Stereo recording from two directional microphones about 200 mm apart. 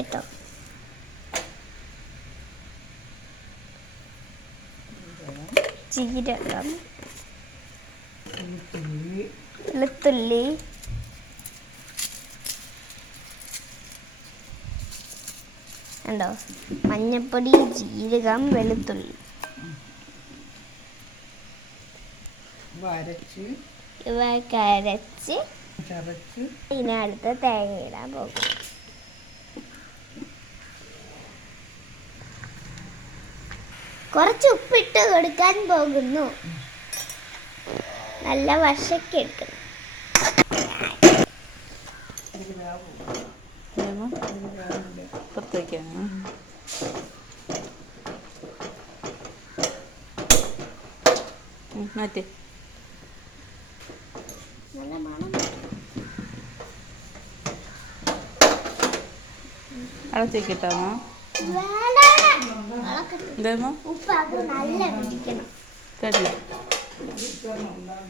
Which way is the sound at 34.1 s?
20° right (ahead or behind).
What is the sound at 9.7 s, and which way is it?
Speech, 10° right (ahead or behind).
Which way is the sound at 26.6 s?
20° right (ahead or behind).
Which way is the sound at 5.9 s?
10° right (ahead or behind).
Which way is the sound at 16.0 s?
15° right (ahead or behind).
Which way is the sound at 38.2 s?
10° right (ahead or behind).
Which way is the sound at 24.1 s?
25° right (ahead or behind).